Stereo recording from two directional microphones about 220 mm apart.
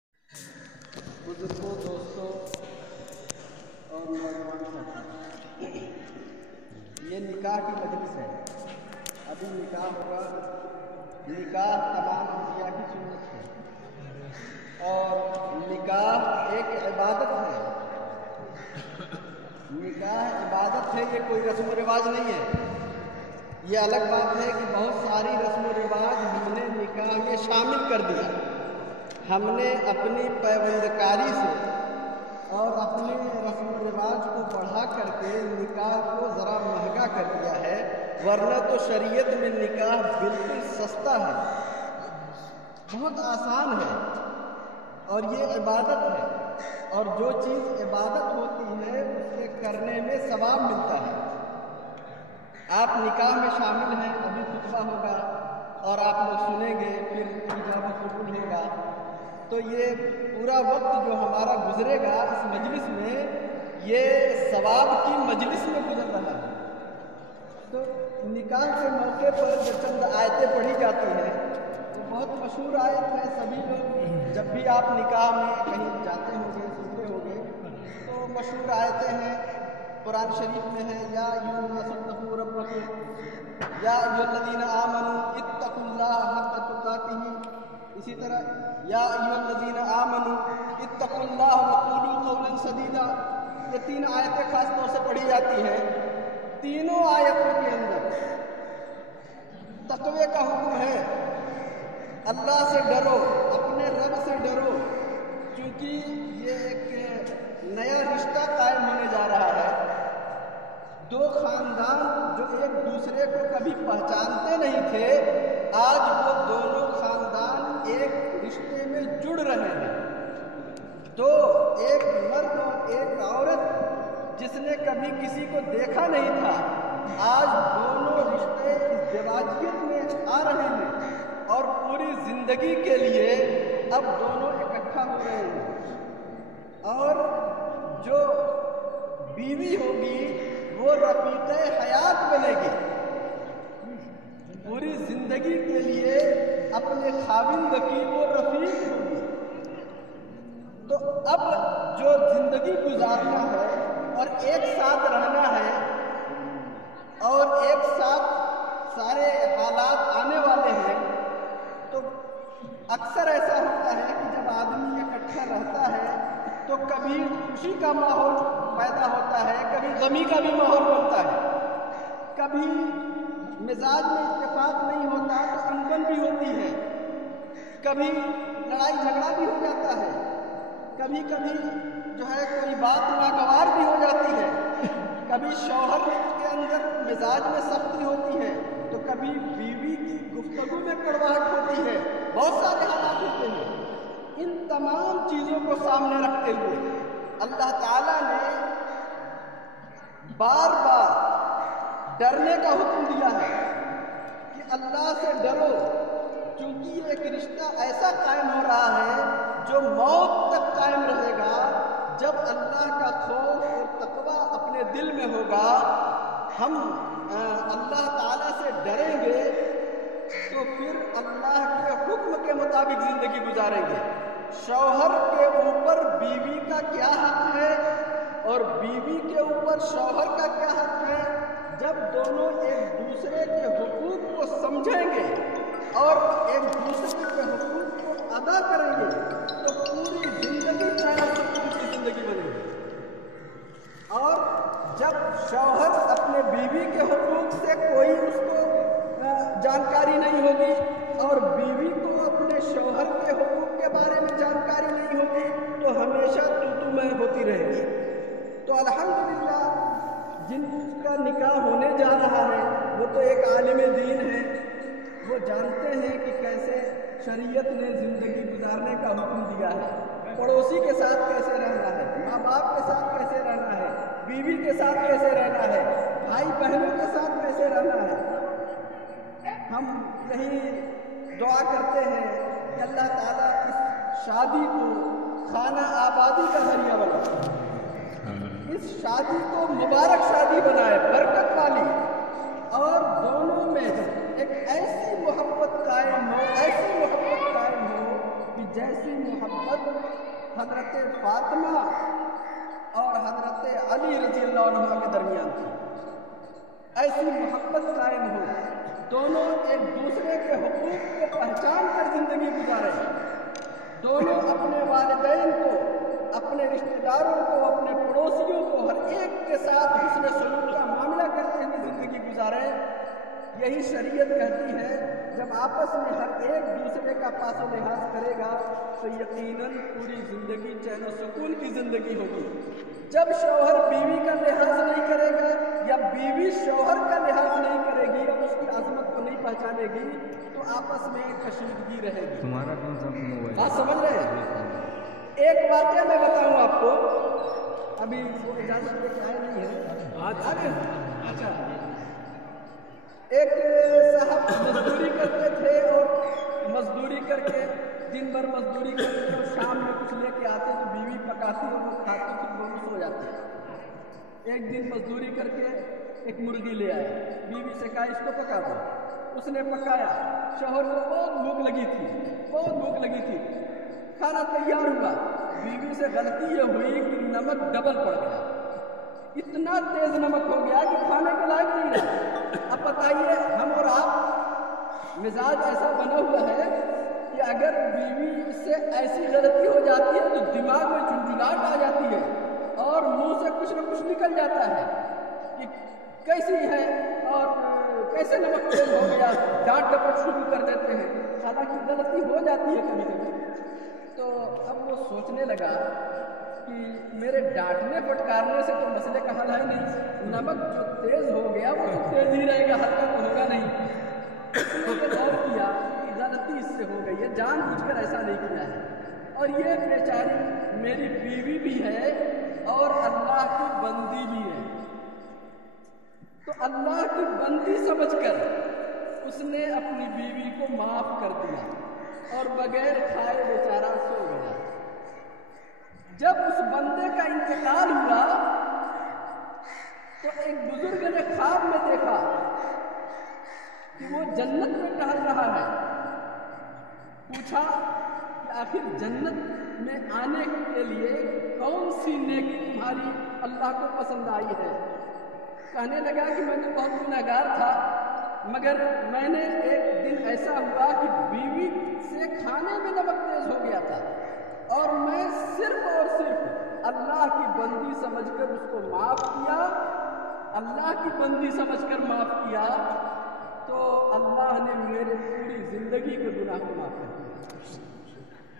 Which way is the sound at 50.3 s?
45° right (ahead or behind).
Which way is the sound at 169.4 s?
45° right (ahead or behind).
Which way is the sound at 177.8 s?
45° right (ahead or behind).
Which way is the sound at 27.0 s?
45° right (ahead or behind).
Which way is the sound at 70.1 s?
45° right (ahead or behind).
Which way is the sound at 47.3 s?
45° right (ahead or behind).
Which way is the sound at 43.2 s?
40° right (ahead or behind).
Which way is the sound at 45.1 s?
45° right (ahead or behind).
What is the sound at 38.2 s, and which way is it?
A man's voice, 45° right (ahead or behind).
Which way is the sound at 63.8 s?
40° right (ahead or behind).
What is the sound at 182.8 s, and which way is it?
A man's voice, 45° right (ahead or behind).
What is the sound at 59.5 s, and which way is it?
A man's voice, 45° right (ahead or behind).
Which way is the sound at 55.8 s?
45° right (ahead or behind).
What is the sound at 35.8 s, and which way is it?
A man's voice, 45° right (ahead or behind).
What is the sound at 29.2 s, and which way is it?
A man's voice, 40° right (ahead or behind).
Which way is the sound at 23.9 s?
40° right (ahead or behind).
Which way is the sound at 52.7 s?
45° right (ahead or behind).